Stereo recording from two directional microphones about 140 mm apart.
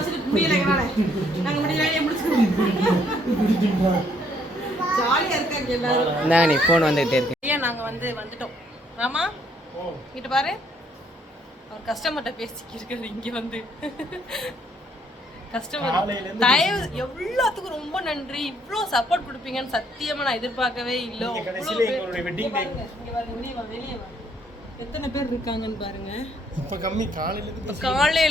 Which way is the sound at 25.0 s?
20° left (ahead or behind).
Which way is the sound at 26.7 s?
75° right (ahead or behind).